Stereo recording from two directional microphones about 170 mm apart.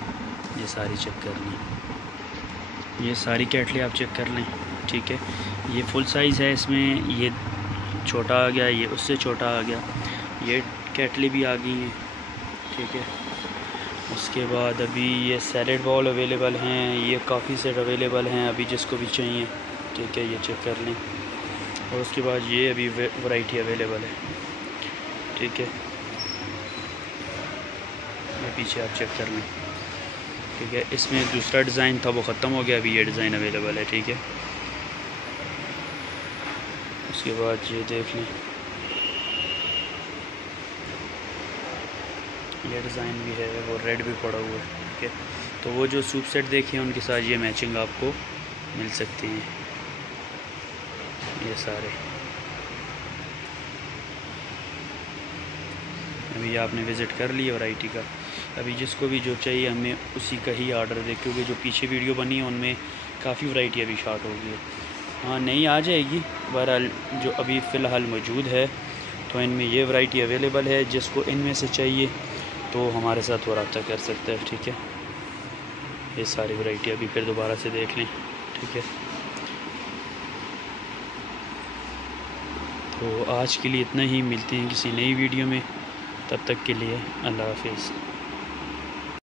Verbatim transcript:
ये सारी चेक कर लें, ये सारी केटली आप चेक कर लें, ठीक है। ये फुल साइज़ है, इसमें ये छोटा आ गया, ये उससे छोटा आ गया, ये केटली भी आ गई हैं, ठीक है। उसके बाद अभी ये सैलेड बाउल अवेलेबल हैं, ये काफ़ी सेट अवेलेबल हैं अभी जिसको भी चाहिए, ठीक है, ये चेक कर लें। और उसके बाद ये अभी वैरायटी अवेलेबल है, ठीक है, ये पीछे आप चेक कर लें, ठीक है। इसमें दूसरा डिज़ाइन था वो ख़त्म हो गया, अभी ये डिज़ाइन अवेलेबल है, ठीक है। उसके बाद ये देख लें, ये डिज़ाइन भी है, वो रेड भी पड़ा हुआ है, ठीक है। तो वो जो सूप सेट देखे हैं उनके साथ ये मैचिंग आपको मिल सकती हैं, ये सारे। अभी आपने विज़िट कर लिया वैरायटी का। अभी जिसको भी जो चाहिए हमें उसी का ही आर्डर दे, क्योंकि जो पीछे वीडियो बनी है उनमें काफ़ी वैरायटी अभी शॉर्ट हो गई है। हाँ नहीं आ जाएगी, बहरहाल जो अभी फ़िलहाल मौजूद है तो इनमें ये वैरायटी अवेलेबल है। जिसको इनमें से चाहिए तो हमारे साथ वो रब्ता कर सकता है, ठीक है। ये सारी वैरायटी अभी फिर दोबारा से देख लें, ठीक है। तो आज के लिए इतना ही, मिलते हैं किसी नई वीडियो में, तब तक के लिए अल्लाह हाफिज़।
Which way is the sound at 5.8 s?
5° right (ahead or behind).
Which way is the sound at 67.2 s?
10° right (ahead or behind).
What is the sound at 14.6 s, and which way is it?
Speech, 5° right (ahead or behind).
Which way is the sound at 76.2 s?
5° right (ahead or behind).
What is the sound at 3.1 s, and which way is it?
Speech, 5° right (ahead or behind).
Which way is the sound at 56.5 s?
10° right (ahead or behind).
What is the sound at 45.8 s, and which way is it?
Speech, 15° right (ahead or behind).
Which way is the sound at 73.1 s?
10° right (ahead or behind).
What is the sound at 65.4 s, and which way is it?
Speech, 10° right (ahead or behind).